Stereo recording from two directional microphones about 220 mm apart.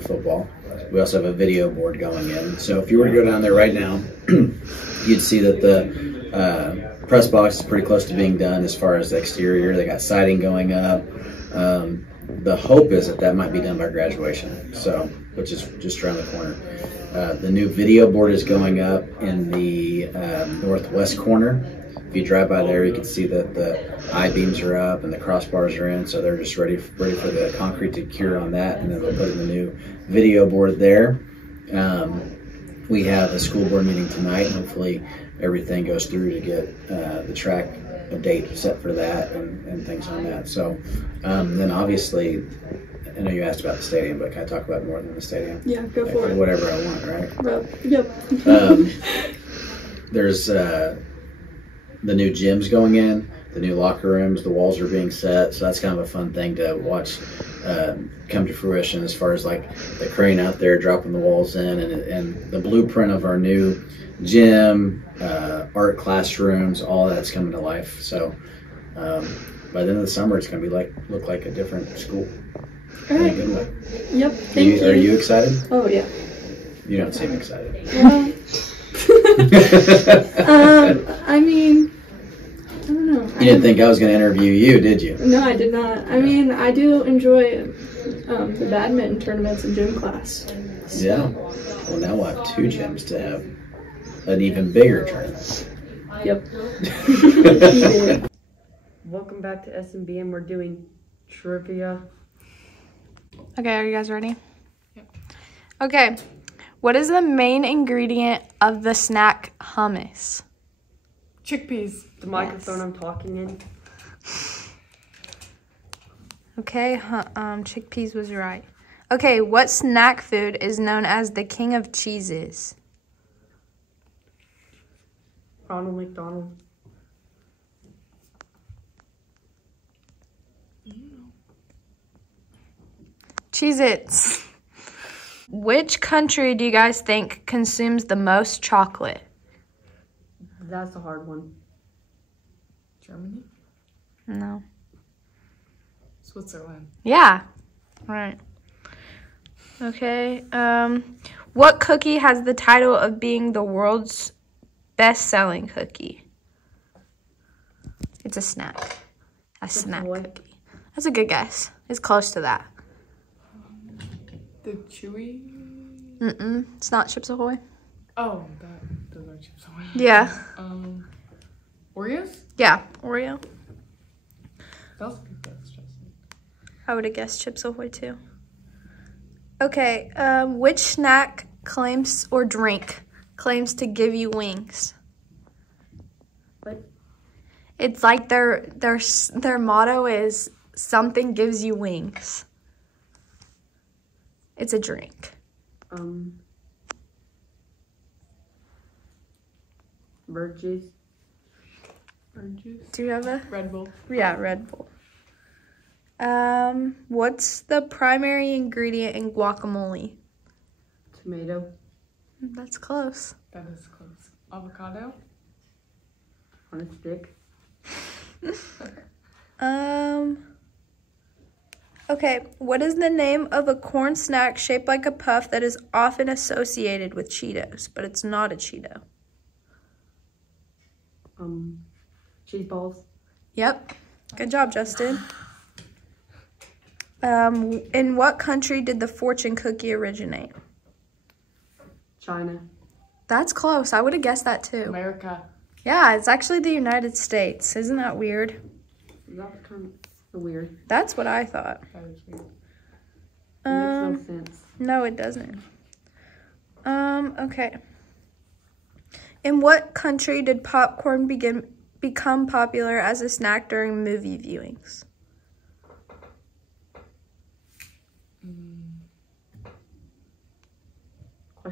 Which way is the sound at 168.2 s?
Centre (ahead or behind).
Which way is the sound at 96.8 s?
Centre (ahead or behind).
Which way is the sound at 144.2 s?
5° right (ahead or behind).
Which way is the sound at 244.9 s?
Centre (ahead or behind).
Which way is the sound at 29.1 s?
10° right (ahead or behind).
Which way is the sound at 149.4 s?
Centre (ahead or behind).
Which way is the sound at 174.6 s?
5° right (ahead or behind).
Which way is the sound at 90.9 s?
Centre (ahead or behind).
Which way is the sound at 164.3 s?
Centre (ahead or behind).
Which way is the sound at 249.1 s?
10° right (ahead or behind).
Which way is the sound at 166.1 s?
15° right (ahead or behind).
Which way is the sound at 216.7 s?
5° right (ahead or behind).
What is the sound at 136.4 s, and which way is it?
A woman's voice, 5° left (ahead or behind).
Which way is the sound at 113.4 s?
5° right (ahead or behind).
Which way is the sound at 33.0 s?
10° right (ahead or behind).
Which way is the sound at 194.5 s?
5° right (ahead or behind).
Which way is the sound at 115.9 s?
10° right (ahead or behind).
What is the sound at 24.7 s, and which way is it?
Speech, centre (ahead or behind).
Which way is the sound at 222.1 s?
10° right (ahead or behind).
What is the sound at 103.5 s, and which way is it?
A woman's voice, 5° right (ahead or behind).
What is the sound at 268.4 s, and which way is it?
Humming, centre (ahead or behind).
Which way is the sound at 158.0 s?
5° right (ahead or behind).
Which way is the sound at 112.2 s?
10° right (ahead or behind).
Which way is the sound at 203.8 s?
10° right (ahead or behind).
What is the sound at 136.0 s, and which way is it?
A woman's voice, 5° right (ahead or behind).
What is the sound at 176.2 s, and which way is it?
Speech, 5° right (ahead or behind).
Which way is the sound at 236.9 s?
10° right (ahead or behind).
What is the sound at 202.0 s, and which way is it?
Speech, centre (ahead or behind).